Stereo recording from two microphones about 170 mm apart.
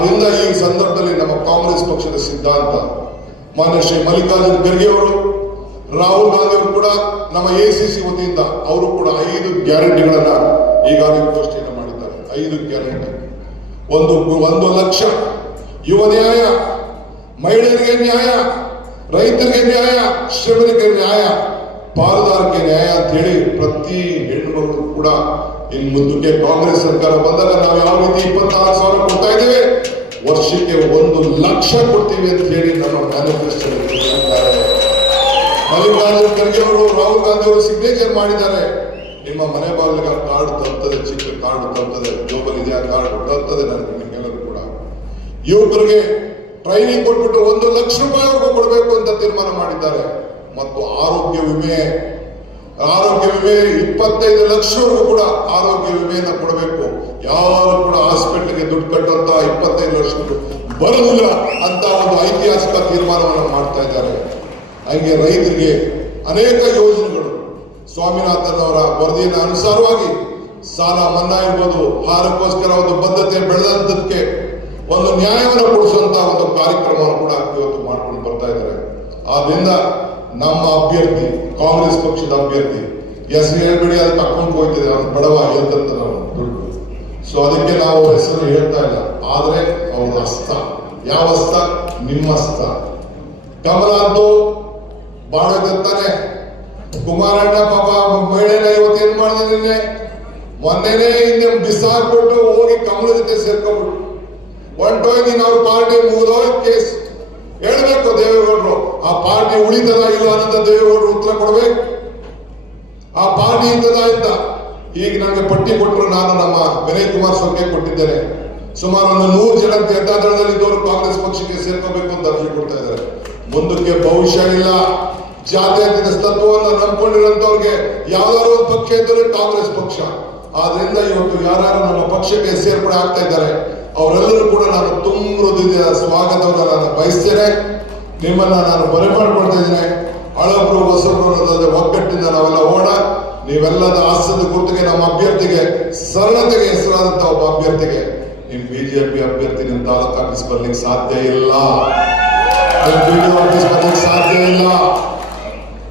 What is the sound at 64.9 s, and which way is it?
Music, 60° right (ahead or behind).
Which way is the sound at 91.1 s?
60° right (ahead or behind).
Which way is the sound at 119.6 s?
60° right (ahead or behind).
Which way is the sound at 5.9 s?
60° right (ahead or behind).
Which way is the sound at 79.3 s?
60° right (ahead or behind).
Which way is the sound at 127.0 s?
60° right (ahead or behind).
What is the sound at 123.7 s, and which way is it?
A man's voice, 60° right (ahead or behind).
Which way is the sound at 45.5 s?
60° right (ahead or behind).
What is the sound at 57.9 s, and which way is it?
Music, 60° right (ahead or behind).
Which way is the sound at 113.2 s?
60° right (ahead or behind).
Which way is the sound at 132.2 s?
60° right (ahead or behind).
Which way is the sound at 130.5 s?
60° right (ahead or behind).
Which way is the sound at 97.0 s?
60° right (ahead or behind).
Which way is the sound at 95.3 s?
60° right (ahead or behind).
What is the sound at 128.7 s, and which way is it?
A man's voice, 60° right (ahead or behind).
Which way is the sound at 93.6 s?
60° right (ahead or behind).